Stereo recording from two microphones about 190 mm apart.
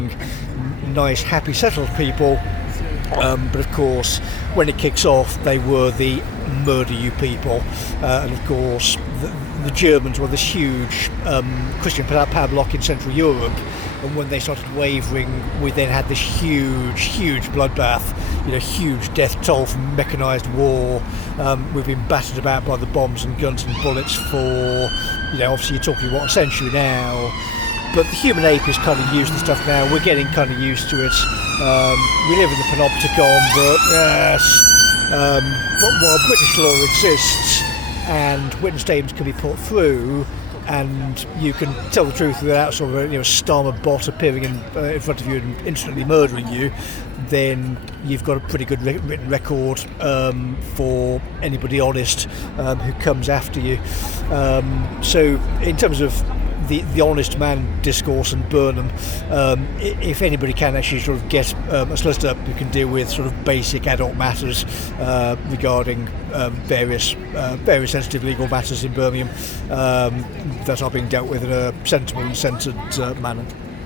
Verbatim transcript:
Nice, happy, settled people, um, but of course, when it kicks off, they were the murder you people, uh, and of course, the, the Germans were this huge um, Christian power bloc in Central Europe, and when they started wavering, we then had this huge, huge bloodbath, you know, huge death toll from mechanised war. Um, we've been battered about by the bombs and guns and bullets for, you know, obviously you're talking, what, a century now. But the human ape is kind of used to stuff now. We're getting kind of used to it. Um, we live in the panopticon, but yes. Um, but while British law exists and witness statements can be put through, and you can tell the truth without sort of a, you know, Starmer bot appearing in, uh, in front of you and instantly murdering you, then you've got a pretty good re- written record um, for anybody honest um, who comes after you. Um, so in terms of The, the honest man discourse and Burnham, um, if anybody can actually sort of get um, a solicitor who can deal with sort of basic adult matters uh, regarding um, various uh, very sensitive legal matters in Birmingham um, that are being dealt with in a sensible and centred uh, manner.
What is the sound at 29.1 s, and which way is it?
Speech, 35° left (ahead or behind).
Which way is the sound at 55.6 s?
40° left (ahead or behind).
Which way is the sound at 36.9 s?
40° left (ahead or behind).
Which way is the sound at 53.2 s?
40° left (ahead or behind).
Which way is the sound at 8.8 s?
40° left (ahead or behind).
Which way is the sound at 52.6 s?
20° left (ahead or behind).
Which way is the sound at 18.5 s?
35° left (ahead or behind).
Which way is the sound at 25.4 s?
35° left (ahead or behind).